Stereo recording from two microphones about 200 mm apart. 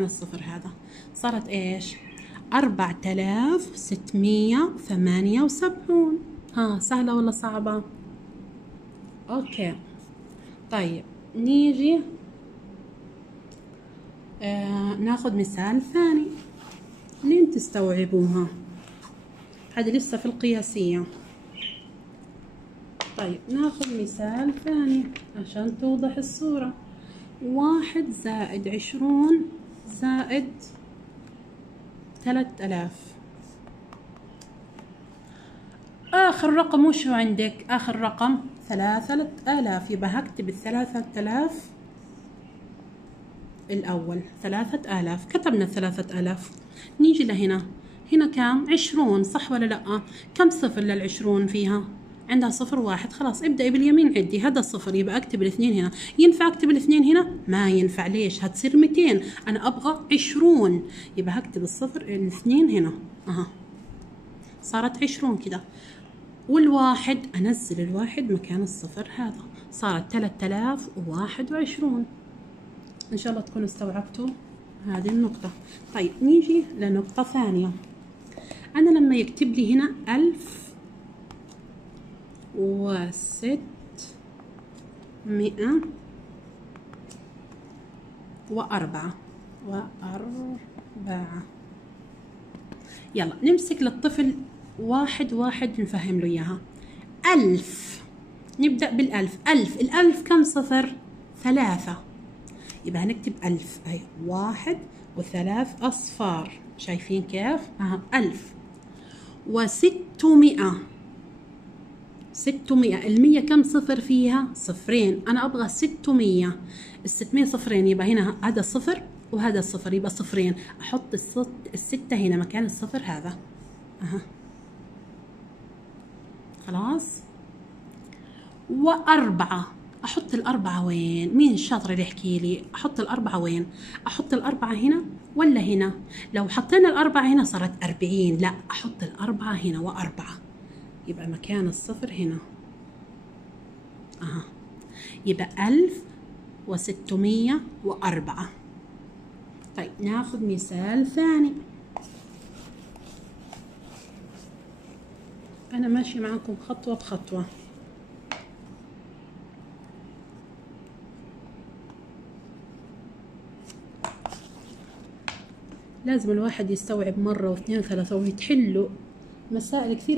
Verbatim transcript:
الصفر هذا صارت ايش؟ أربعة آلاف وستمية وثمانية وسبعين. ها سهلة ولا صعبة؟ اوكي طيب نيجي آه ناخذ مثال ثاني. منين تستوعبوها؟ هذه لسه في القياسية. طيب ناخذ مثال ثاني عشان توضح الصورة. واحد زائد عشرون زائد ثلاثة آلاف. آخر رقم وشو عندك؟ آخر رقم ثلاثة آلاف، يبقى هكتب الثلاثة آلاف الأول. ثلاثة آلاف كتبنا ثلاثة آلاف. نيجي لهنا، هنا كام؟ عشرون صح ولا لأ؟ كم صفر للعشرون فيها؟ عندها صفر واحد. خلاص ابدأي باليمين عدي، هذا صفر يبقى اكتب الاثنين هنا. ينفع اكتب الاثنين هنا؟ ما ينفع. ليش؟ هتصير مئتين، انا ابغى عشرون يبقى هكتب الصفر الاثنين هنا. اها صارت عشرون كده. والواحد انزل الواحد مكان الصفر هذا، صارت ثلاثة آلاف وواحد وعشرون. ان شاء الله تكونوا استوعبتوا هذه النقطة. طيب نيجي لنقطة ثانية. انا لما يكتب لي هنا ألف وست مئة وأربعة وأربعة، يلا نمسك للطفل واحد واحد نفهم له إياها. ألف، نبدأ بالألف. ألف، الألف كم صفر؟ ثلاثة، يبقى هنكتب ألف أي واحد وثلاث أصفار. شايفين كيف؟ أها ألف. وستمئة، ستمئة، المية كم صفر فيها؟ صفرين، أنا أبغى ستمية. الستمية صفرين، يبقى هنا هذا صفر وهذا صفر يبقى صفرين. أحط الستة هنا مكان الصفر هذا. أها خلاص. وأربعة، أحط الأربعة وين؟ مين الشاطر اللي يحكي لي؟ أحط الأربعة وين؟ أحط الأربعة هنا ولا هنا؟ لو حطينا الأربعة هنا صارت أربعين، لا أحط الأربعة هنا وأربعة، يبقى مكان الصفر هنا. أها يبقى ألف وستمية وأربعة. طيب ناخذ مثال ثاني. أنا ماشي معكم خطوة بخطوة. لازم الواحد يستوعب مرة واثنين وثلاثة ويتحلوا مسائل كثيرة.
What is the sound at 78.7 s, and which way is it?
A woman's voice, 5° right (ahead or behind).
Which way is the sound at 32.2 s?
5° right (ahead or behind).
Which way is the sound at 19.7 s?
5° right (ahead or behind).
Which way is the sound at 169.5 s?
20° right (ahead or behind).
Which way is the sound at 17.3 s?
15° right (ahead or behind).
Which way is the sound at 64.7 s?
Centre (ahead or behind).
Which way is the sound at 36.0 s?
5° left (ahead or behind).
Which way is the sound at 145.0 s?
10° left (ahead or behind).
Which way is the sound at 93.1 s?
5° left (ahead or behind).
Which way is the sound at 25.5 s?
5° right (ahead or behind).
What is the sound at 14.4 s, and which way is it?
A woman's voice, centre (ahead or behind).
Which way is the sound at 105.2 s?
Centre (ahead or behind).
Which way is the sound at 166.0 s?
Centre (ahead or behind).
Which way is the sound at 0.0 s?
5° right (ahead or behind).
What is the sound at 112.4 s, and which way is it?
A woman's voice, centre (ahead or behind).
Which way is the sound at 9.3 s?
10° right (ahead or behind).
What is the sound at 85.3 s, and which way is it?
A woman's voice, centre (ahead or behind).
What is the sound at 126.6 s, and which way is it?
A woman's voice, 5° left (ahead or behind).